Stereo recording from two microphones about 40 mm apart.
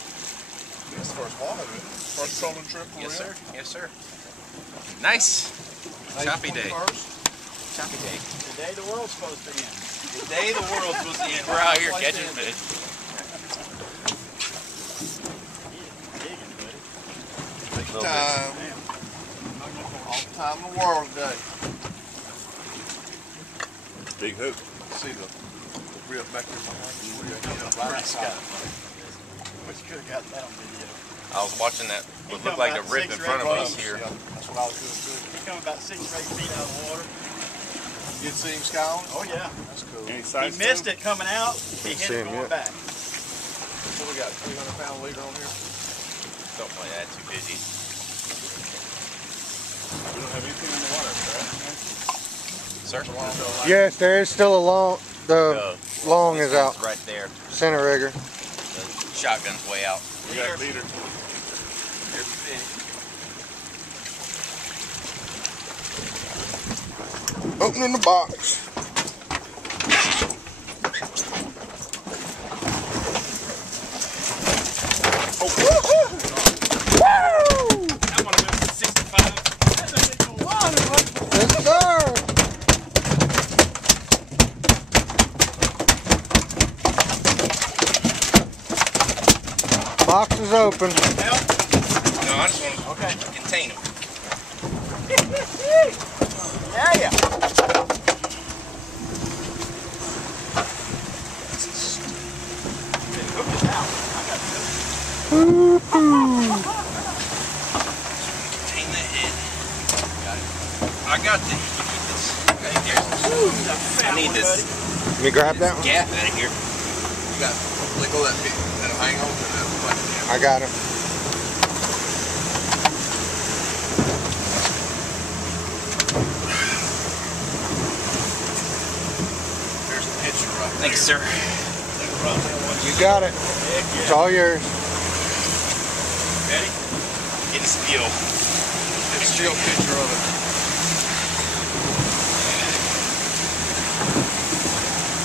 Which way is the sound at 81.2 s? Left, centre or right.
Centre.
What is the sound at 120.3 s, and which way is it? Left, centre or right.
Speech, centre.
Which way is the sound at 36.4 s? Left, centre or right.
Centre.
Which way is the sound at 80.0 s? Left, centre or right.
Right.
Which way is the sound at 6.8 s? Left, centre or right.
Left.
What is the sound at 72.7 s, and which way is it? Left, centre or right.
Boat, right.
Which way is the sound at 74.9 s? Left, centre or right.
Left.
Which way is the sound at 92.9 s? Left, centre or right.
Centre.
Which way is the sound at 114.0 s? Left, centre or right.
Left.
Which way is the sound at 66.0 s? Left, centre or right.
Right.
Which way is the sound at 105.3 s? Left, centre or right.
Centre.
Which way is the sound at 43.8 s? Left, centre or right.
Right.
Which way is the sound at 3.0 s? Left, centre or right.
Centre.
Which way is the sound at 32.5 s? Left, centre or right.
Centre.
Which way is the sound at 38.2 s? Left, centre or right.
Left.